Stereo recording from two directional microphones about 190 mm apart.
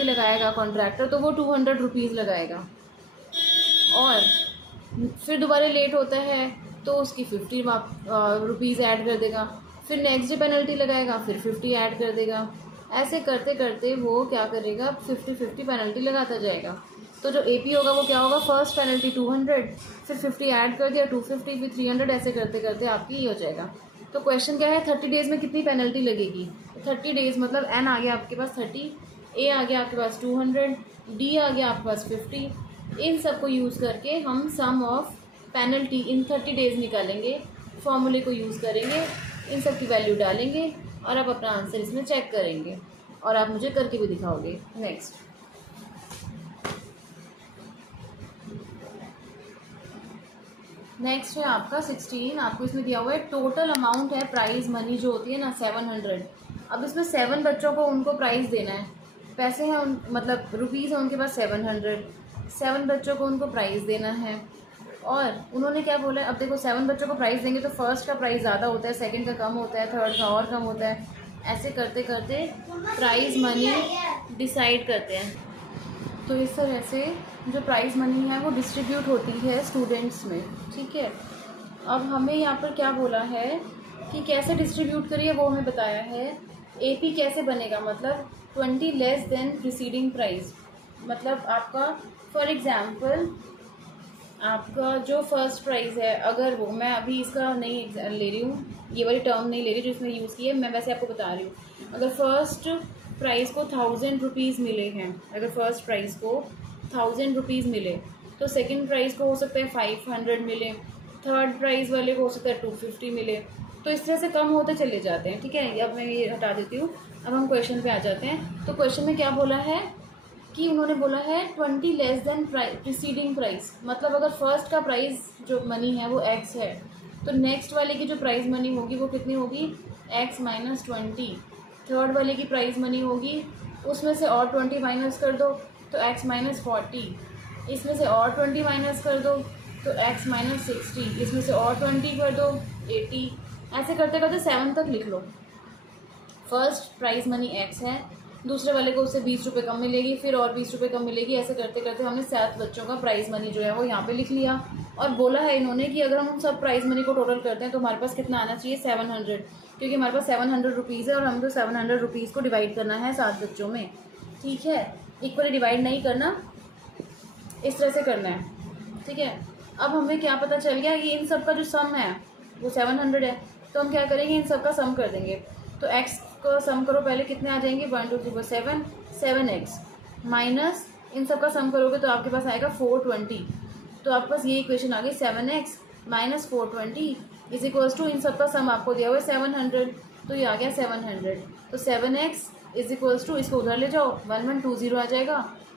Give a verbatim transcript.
लगाएगा कॉन्ट्रैक्टर तो वो टू हंड्रेड रुपीज़ लगाएगा, और फिर दोबारा लेट होता है तो उसकी फिफ्टी रुपीज़ ऐड कर देगा, फिर नेक्स्ट डे पेनल्टी लगाएगा, फिर फिफ्टी ऐड कर देगा। ऐसे करते करते वो क्या करेगा, फिफ्टी फिफ्टी पेनल्टी लगाता जाएगा। तो जो एपी होगा वो क्या होगा, फर्स्ट पेनल्टी टू हंड्रेड, फिर फिफ्टी ऐड कर दिया, टू फिफ्टी, फिर थ्री हंड्रेड, ऐसे करते करते आपकी ये हो जाएगा। तो क्वेश्चन क्या है, थर्टी डेज़ में कितनी पेनल्टी लगेगी। थर्टी डेज़ मतलब एन आ गया आपके पास थर्टी, ए आ गया आपके पास टू हंड्रेड, डी आ गया आपके पास फिफ्टी। इन सब को यूज़ करके हम सम of penalty in thirty days निकालेंगे, फॉर्मूले को यूज़ करेंगे, इन सब की वैल्यू डालेंगे और आप अपना आंसर इसमें चेक करेंगे और आप मुझे करके भी दिखाओगे। नेक्स्ट, नेक्स्ट है आपका सिक्सटीन। आपको इसमें दिया हुआ है टोटल अमाउंट है प्राइज़ मनी जो होती है ना सेवन हंड्रेड। अब इसमें सेवन बच्चों को उनको प्राइज़ देना है, पैसे हैं उन मतलब रुपीज़ हैं उनके पास सेवन हंड्रेड, सेवन बच्चों को उनको प्राइज़ देना है। और उन्होंने क्या बोला है, अब देखो सेवन बच्चों को प्राइज़ देंगे तो फर्स्ट का प्राइस ज़्यादा होता है, सेकंड का कम होता है, थर्ड का और कम होता है। ऐसे करते करते प्राइज़ मनी डिसाइड करते हैं। तो इस तरह से जो प्राइज़ मनी है वो डिस्ट्रीब्यूट होती है स्टूडेंट्स में, ठीक है। अब हमें यहाँ पर क्या बोला है कि कैसे डिस्ट्रीब्यूट करिए वो हमें बताया है। एपी कैसे बनेगा, मतलब twenty less than preceding price. मतलब आपका फॉर एग्ज़ाम्पल आपका जो फर्स्ट प्राइज़ है, अगर वो मैं अभी इसका नहीं ले रही हूँ, ये वाली टर्म नहीं ले रही जो इसमें यूज़ की है, मैं वैसे आपको बता रही हूँ। अगर फर्स्ट प्राइज़ को थाउजेंड रुपीज़ मिले हैं, अगर फर्स्ट प्राइज़ को थाउजेंड रुपीज़ मिले तो सेकंड प्राइज़ को हो सकता है फाइव हंड्रेड मिले, थर्ड प्राइज़ वाले को हो सकता है टू फिफ्टी मिले। तो इस तरह से कम होते चले जाते हैं, ठीक है। अब मैं ये हटा देती हूँ, अब हम क्वेश्चन पे आ जाते हैं। तो क्वेश्चन में क्या बोला है कि उन्होंने बोला है twenty less than preceding price. मतलब अगर फर्स्ट का प्राइस जो मनी है वो एक्स है तो नेक्स्ट वाले की जो प्राइस मनी होगी वो कितनी होगी, एक्स माइनस ट्वेंटी। थर्ड वाले की प्राइस मनी होगी, उसमें से और ट्वेंटी माइनस कर दो तो एक्स माइनस फोर्टी, इसमें से और ट्वेंटी माइनस कर दो तो एक्स माइनस सिक्सटी, इसमें से और ट्वेंटी कर दो एटी। ऐसे करते करते सेवन तक लिख लो। फर्स्ट प्राइस मनी एक्स है, दूसरे वाले को उससे बीस रुपये कम मिलेगी, फिर और बीस रुपये कम मिलेगी। ऐसे करते करते हमने सात बच्चों का प्राइस मनी जो है वो यहाँ पे लिख लिया। और बोला है इन्होंने कि अगर हम सब प्राइस मनी को टोटल करते हैं तो हमारे पास कितना आना चाहिए, सेवन हंड्रेड, क्योंकि हमारे पास सेवन हंड्रेड रुपीज़ है और हमको सेवन हंड्रेड रुपीज़ को डिवाइड करना है सात बच्चों में, ठीक है। इक्वली डिवाइड नहीं करना, इस तरह से करना है, ठीक है। अब हमें क्या पता चल गया कि इन सब का जो सम है वो सेवन हंड्रेड है, तो हम क्या करेंगे, इन सब का सम कर देंगे। तो एक्स को सम करो, पहले कितने आ जाएंगे, one two three four seven, seven x minus इन सब का सम करोगे तो आपके पास आएगा फोर ट्वेंटी। तो आपके पास ये इक्वेशन आ गई, seven x minus four twenty is equals to इन सब का सम आपको दिया हुआ है सेवन हंड्रेड, तो ये आ गया सेवन हंड्रेड। तो seven x is equals to, इसको उधर ले जाओ, वन वन टू ज़ीरो आ जाएगा,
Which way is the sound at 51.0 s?
20° right (ahead or behind).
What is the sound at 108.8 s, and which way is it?
A woman's voice, 30° right (ahead or behind).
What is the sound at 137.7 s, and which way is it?
A woman's voice, 25° right (ahead or behind).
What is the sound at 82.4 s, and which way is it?
A woman's voice, 25° right (ahead or behind).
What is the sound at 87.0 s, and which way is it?
Speech, 25° right (ahead or behind).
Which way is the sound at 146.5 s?
25° right (ahead or behind).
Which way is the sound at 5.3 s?
25° right (ahead or behind).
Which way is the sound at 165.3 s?
20° right (ahead or behind).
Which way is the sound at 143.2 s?
25° right (ahead or behind).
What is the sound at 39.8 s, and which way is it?
A woman's voice, 25° right (ahead or behind).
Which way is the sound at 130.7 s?
25° right (ahead or behind).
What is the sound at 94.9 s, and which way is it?
Speech, 25° right (ahead or behind).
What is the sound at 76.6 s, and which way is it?
A woman's voice, 20° right (ahead or behind).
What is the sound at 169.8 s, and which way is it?
A woman's voice, 20° right (ahead or behind).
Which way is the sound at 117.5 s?
35° right (ahead or behind).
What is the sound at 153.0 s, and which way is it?
A woman's voice, 25° right (ahead or behind).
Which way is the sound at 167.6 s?
20° right (ahead or behind).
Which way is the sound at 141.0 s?
25° right (ahead or behind).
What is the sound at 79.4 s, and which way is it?
A woman's voice, 20° right (ahead or behind).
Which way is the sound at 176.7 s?
20° right (ahead or behind).